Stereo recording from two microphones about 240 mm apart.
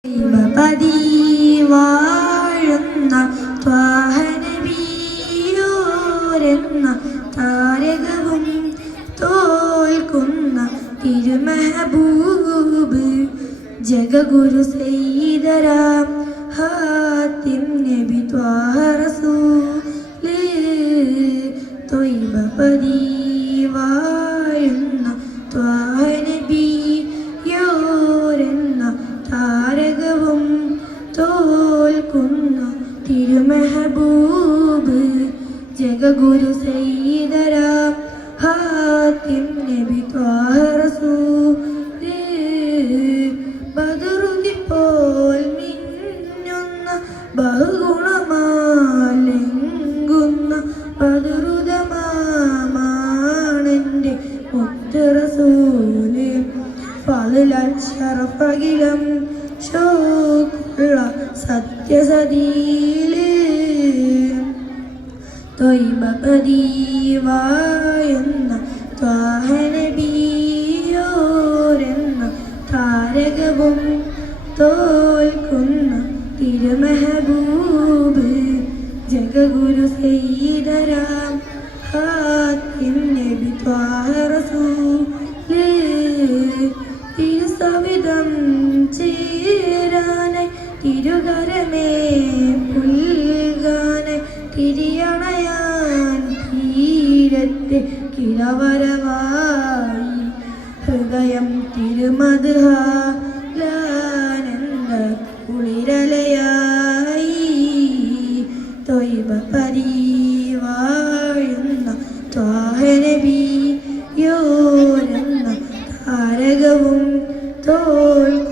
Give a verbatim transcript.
വാഴുന്ന ത്വാഹനബിയോരെന്ന താരകവും തോൽക്കുന്ന തിരുമഹബൂബ് ജഗഗുരു സയ്യിദരാം ഹാത്തിം നബി ത്വാഹ റസൂല് ത്വയ്ബ പതിവാഴുന്ന ത്വാഹനബിയോരെന്ന താരകവും തോൽക്കുന്ന തിരുമഹബൂബ് ജഗഗുരു സയ്യിദരാം ഹാത്തിം നബി ത്വാഹ റസൂല് ബദറുദിപ്പോൾ മിന്നുന്ന ബഹുഗുണമാലെങ്കുന്ന ബദറുദമാണെൻ്റെ മുത്ത് റസൂല് ഫളലാൽ ശറഫകിലം ഷോക്കുള്ള സത്യസതീല് ത്വയ്ബ പതിവാഴുന്ന ത്വാഹനബിയോരെന്ന താരകവും തോൽക്കുന്ന തിരുമഹബൂബ് ജഗഗുരു സയ്യിദരാം ഹാത്തിം നബി ത്വാഹ റസൂല് തിരുസവിധം ചേരാനായി തിരുകരമേ പുൽകാനായി തിരിയണയാൻ തീരത്തെ കിരവരവായി ഹൃദയം തിരുമദ്ഹാലാനന്ദ കുളിരലയായി ത്വയ്ബ പതിവാഴുന്ന ത്വാഹനബിയോരെന്ന താരകവും തോൽ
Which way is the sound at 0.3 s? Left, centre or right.
Centre.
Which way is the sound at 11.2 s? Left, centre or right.
Centre.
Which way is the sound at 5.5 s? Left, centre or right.
Centre.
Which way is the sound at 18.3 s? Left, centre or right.
Centre.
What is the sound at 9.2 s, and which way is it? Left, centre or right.
Music, centre.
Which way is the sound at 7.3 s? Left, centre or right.
Centre.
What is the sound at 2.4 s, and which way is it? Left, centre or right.
Female singing, centre.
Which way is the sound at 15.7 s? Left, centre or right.
Centre.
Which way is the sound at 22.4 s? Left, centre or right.
Centre.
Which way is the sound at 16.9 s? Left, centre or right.
Right.